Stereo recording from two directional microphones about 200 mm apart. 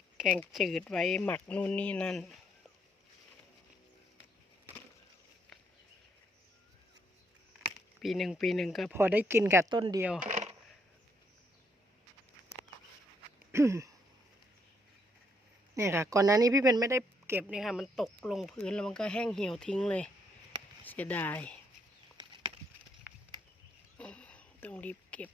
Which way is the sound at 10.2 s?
35° right (ahead or behind).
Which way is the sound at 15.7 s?
15° right (ahead or behind).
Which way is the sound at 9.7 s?
25° right (ahead or behind).